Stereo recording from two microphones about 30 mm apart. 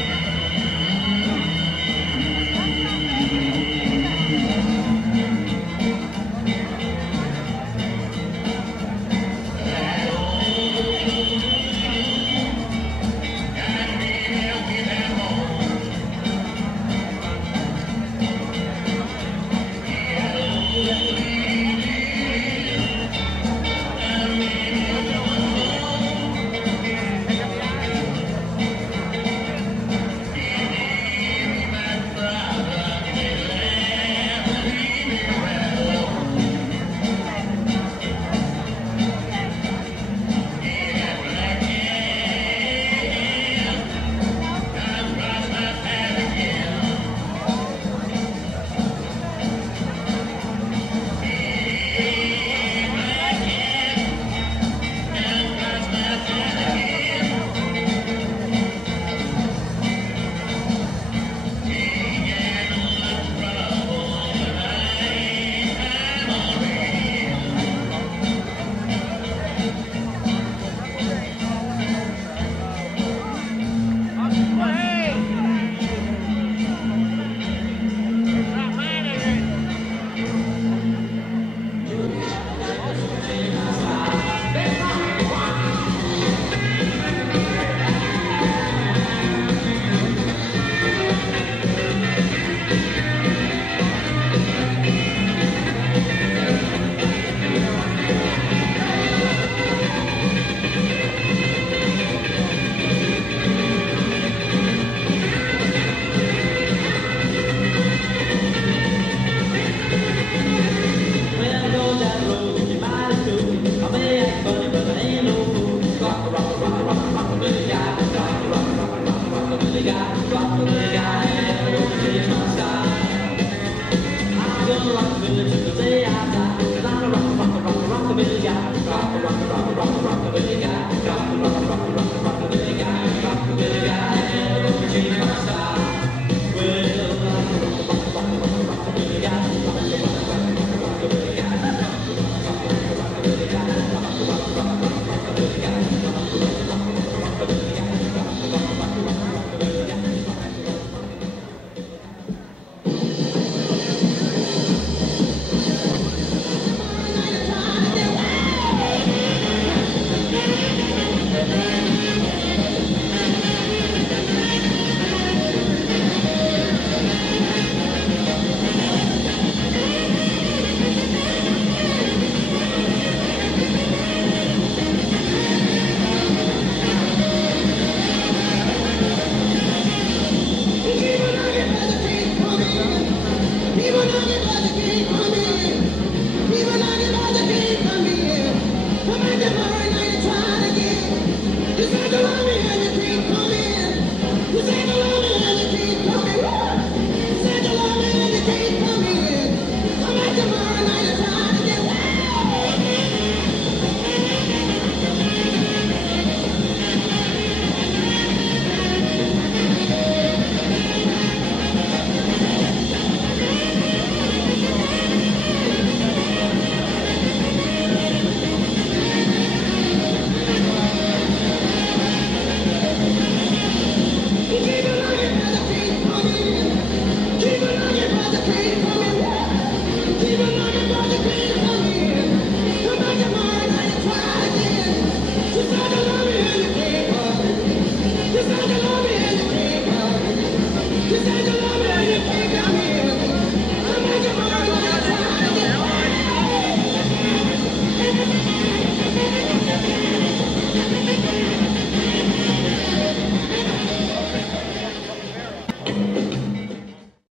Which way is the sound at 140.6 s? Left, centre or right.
Right.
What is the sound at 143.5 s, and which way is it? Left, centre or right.
Music, right.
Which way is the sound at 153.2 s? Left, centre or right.
Right.